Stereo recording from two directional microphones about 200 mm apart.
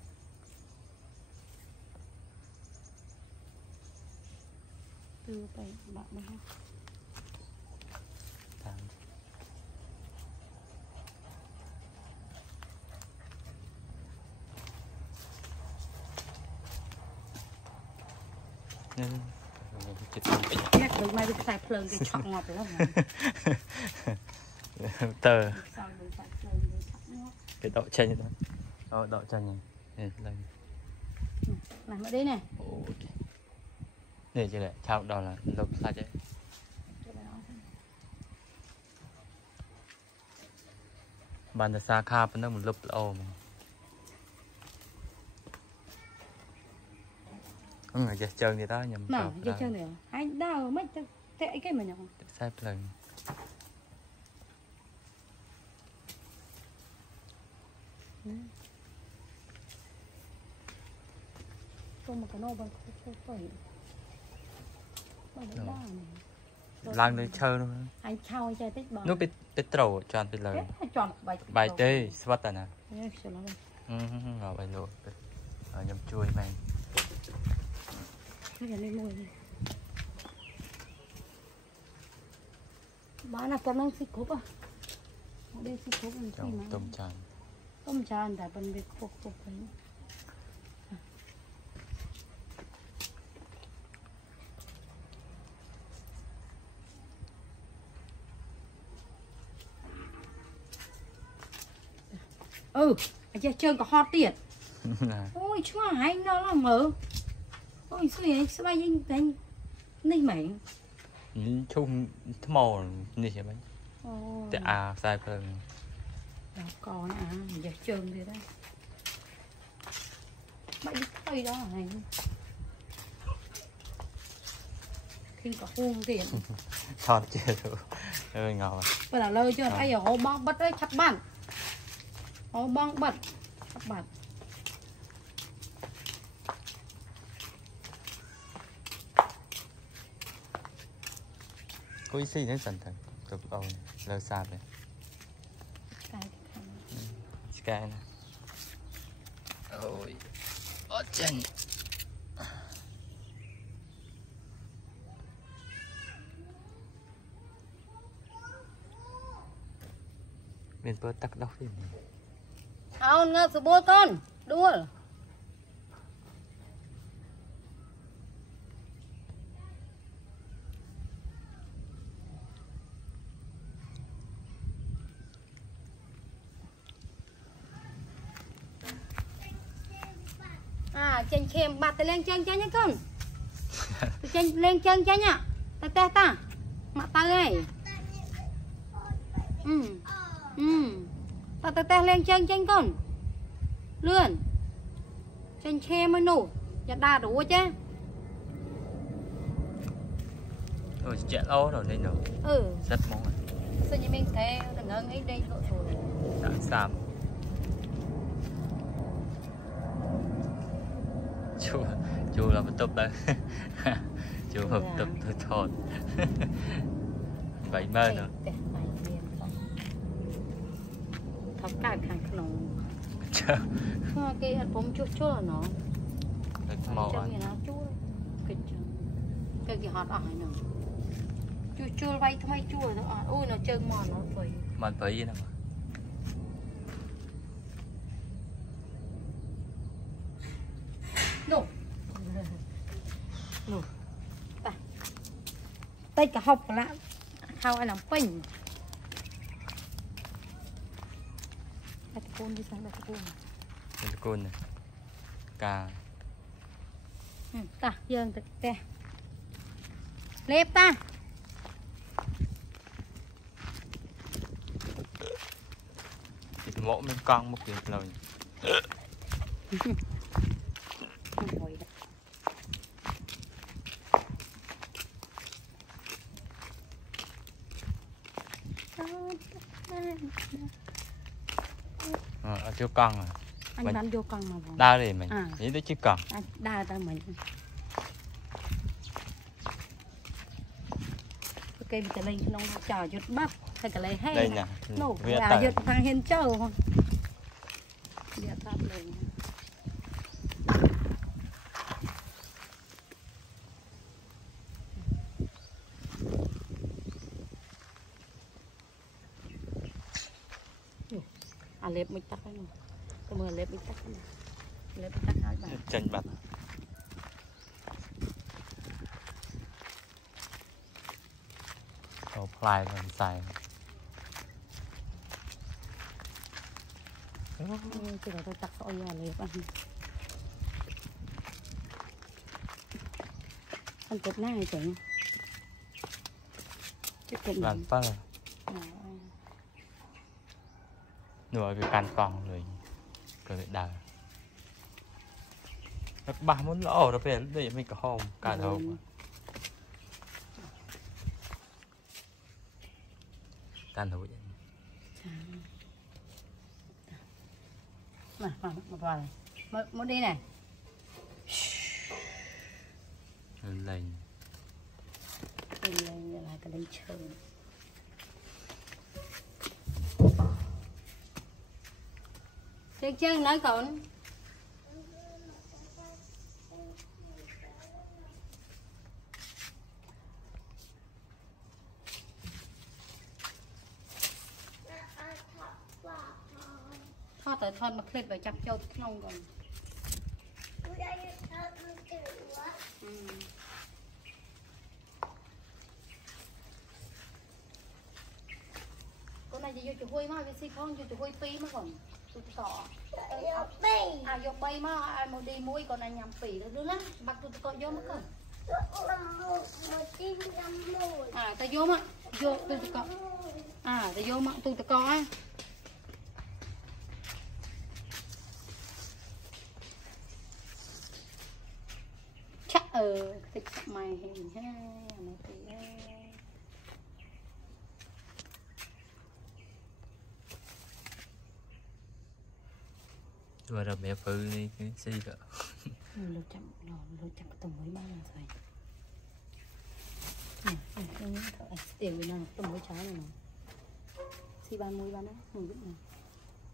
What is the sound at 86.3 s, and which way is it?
Speech, 5° left (ahead or behind).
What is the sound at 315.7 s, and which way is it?
Horse, 10° right (ahead or behind).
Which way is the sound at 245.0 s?
15° right (ahead or behind).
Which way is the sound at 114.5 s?
5° right (ahead or behind).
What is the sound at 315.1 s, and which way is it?
Speech, 10° right (ahead or behind).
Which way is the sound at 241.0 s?
55° right (ahead or behind).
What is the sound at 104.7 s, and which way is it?
Speech, 15° right (ahead or behind).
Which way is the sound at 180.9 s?
20° left (ahead or behind).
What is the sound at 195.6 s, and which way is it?
A woman's voice, 5° right (ahead or behind).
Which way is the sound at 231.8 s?
50° right (ahead or behind).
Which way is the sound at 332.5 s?
10° right (ahead or behind).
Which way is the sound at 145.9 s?
Centre (ahead or behind).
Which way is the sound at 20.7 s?
30° right (ahead or behind).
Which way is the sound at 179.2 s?
Centre (ahead or behind).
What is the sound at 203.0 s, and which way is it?
Speech, 20° right (ahead or behind).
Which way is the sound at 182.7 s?
Centre (ahead or behind).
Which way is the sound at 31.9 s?
Centre (ahead or behind).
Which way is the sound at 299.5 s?
5° right (ahead or behind).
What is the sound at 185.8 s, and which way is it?
Speech, centre (ahead or behind).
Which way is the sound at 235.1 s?
5° right (ahead or behind).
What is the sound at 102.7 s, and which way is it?
Speech, centre (ahead or behind).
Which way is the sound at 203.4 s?
Centre (ahead or behind).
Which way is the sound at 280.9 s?
5° right (ahead or behind).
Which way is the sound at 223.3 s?
5° right (ahead or behind).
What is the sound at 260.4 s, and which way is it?
Speech, 5° right (ahead or behind).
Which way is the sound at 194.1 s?
5° right (ahead or behind).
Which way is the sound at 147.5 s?
10° right (ahead or behind).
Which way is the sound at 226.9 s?
Centre (ahead or behind).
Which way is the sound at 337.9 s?
5° left (ahead or behind).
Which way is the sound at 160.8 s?
5° right (ahead or behind).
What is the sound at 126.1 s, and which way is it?
Speech, 20° right (ahead or behind).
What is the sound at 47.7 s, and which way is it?
A woman's voice, 15° right (ahead or behind).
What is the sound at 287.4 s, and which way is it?
Walk, 5° right (ahead or behind).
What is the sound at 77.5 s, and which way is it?
Boat, centre (ahead or behind).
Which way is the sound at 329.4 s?
Centre (ahead or behind).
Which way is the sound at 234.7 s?
5° right (ahead or behind).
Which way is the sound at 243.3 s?
Centre (ahead or behind).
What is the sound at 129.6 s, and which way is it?
Speech, 5° right (ahead or behind).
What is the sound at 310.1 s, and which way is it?
Walk, 20° right (ahead or behind).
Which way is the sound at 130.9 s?
5° right (ahead or behind).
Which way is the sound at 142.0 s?
20° right (ahead or behind).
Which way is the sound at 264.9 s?
Centre (ahead or behind).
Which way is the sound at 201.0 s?
5° right (ahead or behind).